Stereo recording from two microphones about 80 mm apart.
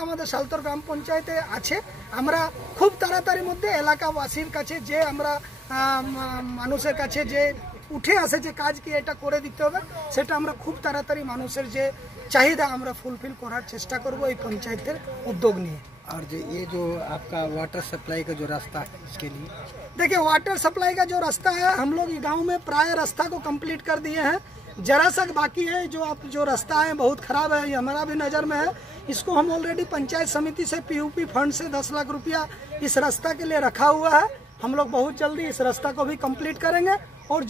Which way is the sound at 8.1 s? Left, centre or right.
Left.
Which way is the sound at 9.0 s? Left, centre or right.
Centre.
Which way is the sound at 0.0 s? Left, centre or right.
Centre.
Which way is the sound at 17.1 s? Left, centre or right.
Left.